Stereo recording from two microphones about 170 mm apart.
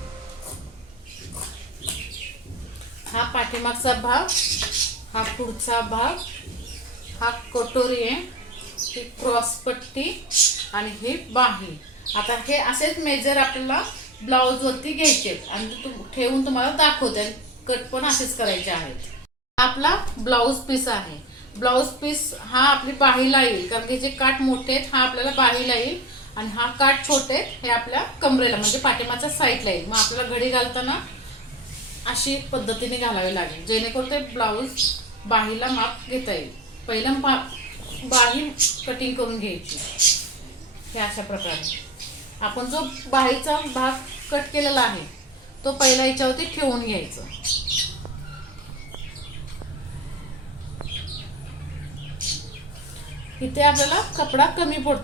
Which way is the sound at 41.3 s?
45° left (ahead or behind).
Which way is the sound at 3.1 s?
40° left (ahead or behind).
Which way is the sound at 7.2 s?
30° left (ahead or behind).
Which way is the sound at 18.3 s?
45° left (ahead or behind).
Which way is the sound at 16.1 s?
45° left (ahead or behind).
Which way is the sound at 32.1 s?
35° left (ahead or behind).